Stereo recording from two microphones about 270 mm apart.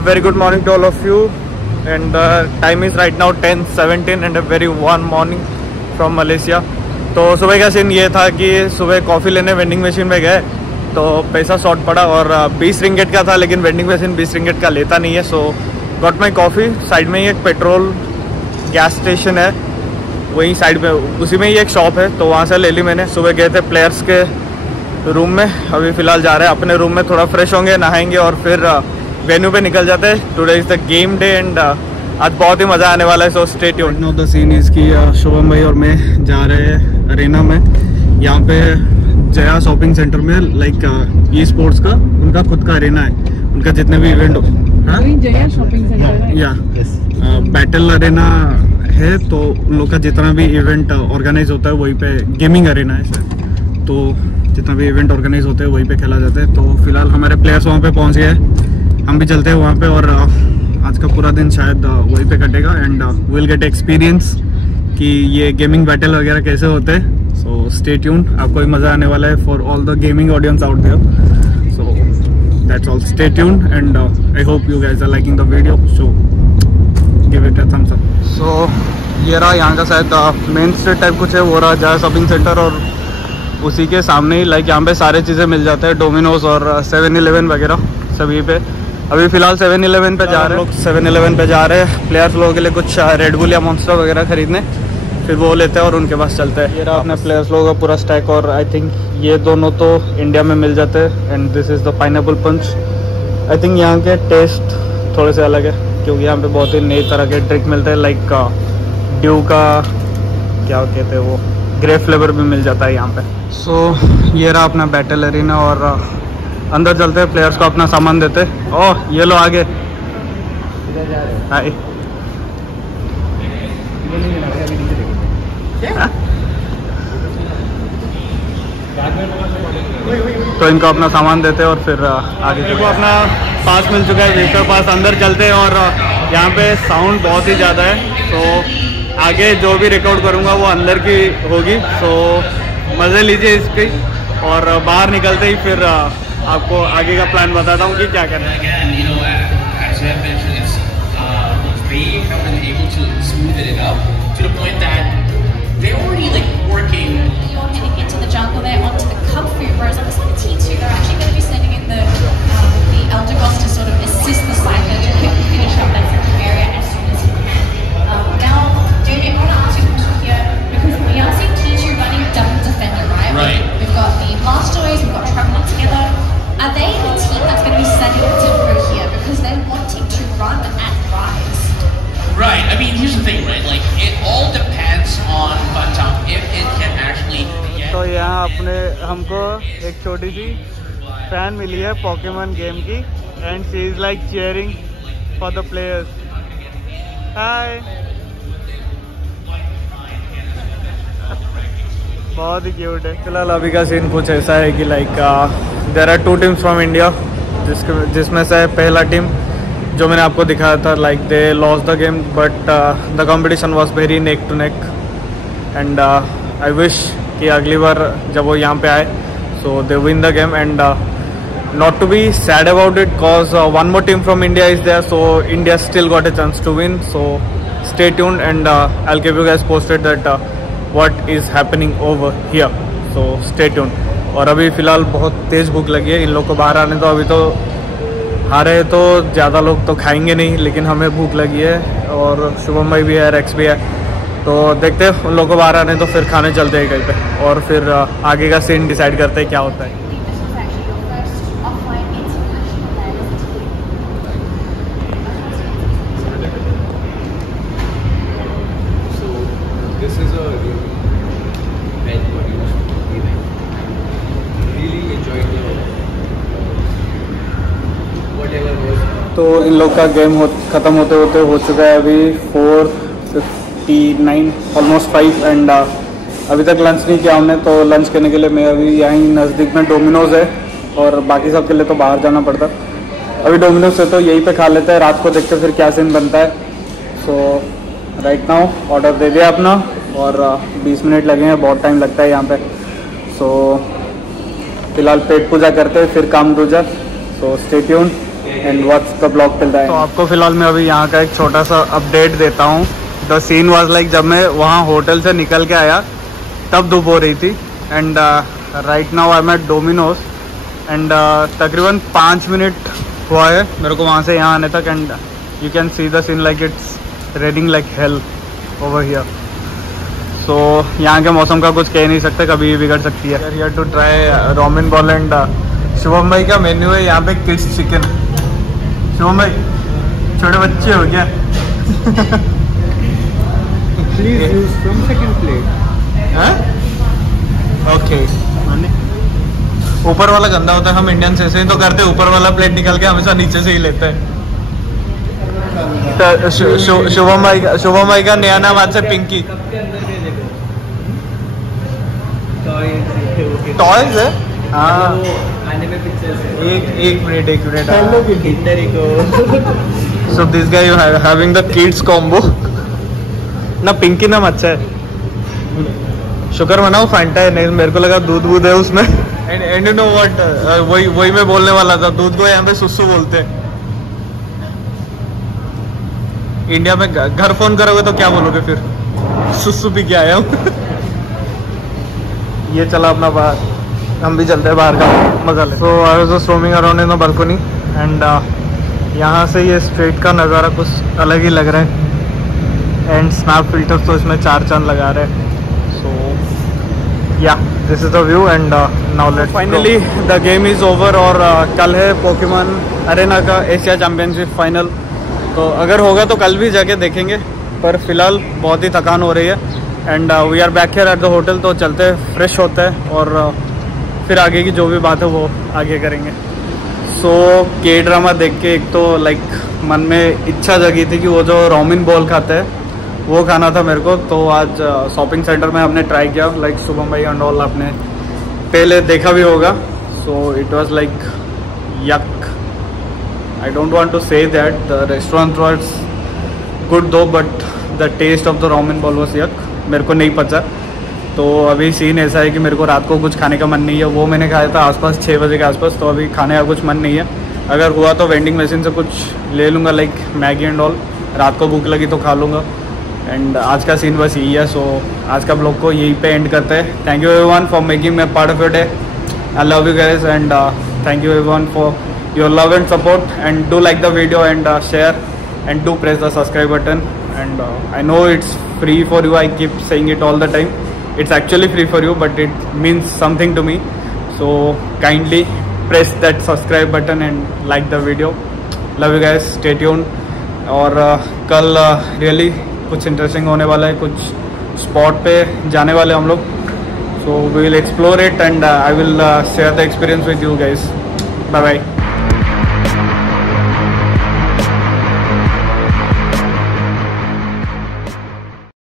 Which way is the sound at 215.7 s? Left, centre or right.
Centre.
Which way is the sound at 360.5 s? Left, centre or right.
Right.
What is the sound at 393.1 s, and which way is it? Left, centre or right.
Speech, centre.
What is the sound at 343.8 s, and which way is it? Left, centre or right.
A man's voice, centre.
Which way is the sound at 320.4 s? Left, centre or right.
Centre.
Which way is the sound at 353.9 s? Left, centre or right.
Centre.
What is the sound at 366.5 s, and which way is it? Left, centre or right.
A man's voice, centre.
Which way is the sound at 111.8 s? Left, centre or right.
Centre.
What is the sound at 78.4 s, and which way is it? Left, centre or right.
Speech, centre.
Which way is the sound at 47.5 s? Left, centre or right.
Centre.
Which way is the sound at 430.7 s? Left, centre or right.
Centre.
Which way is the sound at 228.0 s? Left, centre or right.
Centre.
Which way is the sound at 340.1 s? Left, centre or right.
Centre.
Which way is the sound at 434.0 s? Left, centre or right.
Centre.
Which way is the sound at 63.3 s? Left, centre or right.
Centre.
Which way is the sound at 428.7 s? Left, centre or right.
Centre.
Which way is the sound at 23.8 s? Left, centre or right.
Centre.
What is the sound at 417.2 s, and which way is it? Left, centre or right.
Speech, centre.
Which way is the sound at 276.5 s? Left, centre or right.
Centre.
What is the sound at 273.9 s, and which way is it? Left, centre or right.
A man's voice, centre.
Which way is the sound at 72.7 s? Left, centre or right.
Centre.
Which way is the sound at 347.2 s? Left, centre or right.
Centre.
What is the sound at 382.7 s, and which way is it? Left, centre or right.
Speech, centre.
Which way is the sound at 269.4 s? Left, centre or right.
Centre.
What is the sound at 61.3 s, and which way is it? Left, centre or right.
Speech, centre.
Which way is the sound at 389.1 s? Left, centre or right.
Centre.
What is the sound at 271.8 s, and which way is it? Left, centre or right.
Speech, centre.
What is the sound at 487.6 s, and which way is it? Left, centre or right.
Speech, centre.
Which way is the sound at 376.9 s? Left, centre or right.
Centre.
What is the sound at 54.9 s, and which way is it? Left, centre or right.
Speech, centre.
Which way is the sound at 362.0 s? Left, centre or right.
Centre.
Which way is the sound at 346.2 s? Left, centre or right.
Centre.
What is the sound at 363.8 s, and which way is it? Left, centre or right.
A man's voice, centre.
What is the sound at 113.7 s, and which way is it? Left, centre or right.
A man's voice, centre.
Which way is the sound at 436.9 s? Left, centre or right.
Centre.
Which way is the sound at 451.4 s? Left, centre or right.
Centre.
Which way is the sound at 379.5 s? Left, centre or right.
Right.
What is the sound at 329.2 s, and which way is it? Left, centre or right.
Speech, centre.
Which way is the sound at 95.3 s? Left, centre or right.
Centre.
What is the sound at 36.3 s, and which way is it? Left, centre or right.
A man's voice, centre.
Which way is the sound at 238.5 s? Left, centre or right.
Centre.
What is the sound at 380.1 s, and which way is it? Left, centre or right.
Speech, centre.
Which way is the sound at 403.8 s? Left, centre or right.
Centre.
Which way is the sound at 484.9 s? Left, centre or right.
Centre.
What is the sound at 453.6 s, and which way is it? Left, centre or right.
Speech, centre.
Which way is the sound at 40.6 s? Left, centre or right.
Centre.